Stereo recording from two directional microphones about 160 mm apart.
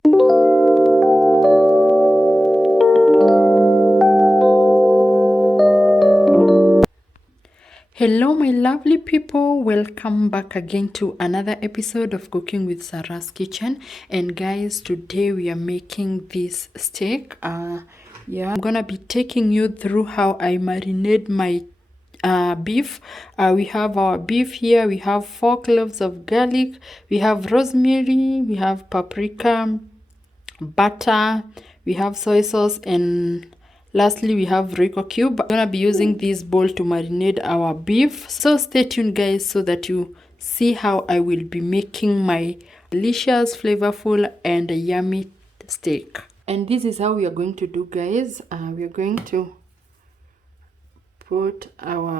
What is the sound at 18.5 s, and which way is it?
Speech, centre (ahead or behind).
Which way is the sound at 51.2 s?
70° right (ahead or behind).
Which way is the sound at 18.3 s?
15° right (ahead or behind).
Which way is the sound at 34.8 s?
Centre (ahead or behind).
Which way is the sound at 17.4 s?
20° right (ahead or behind).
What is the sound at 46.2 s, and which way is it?
Speech, 40° right (ahead or behind).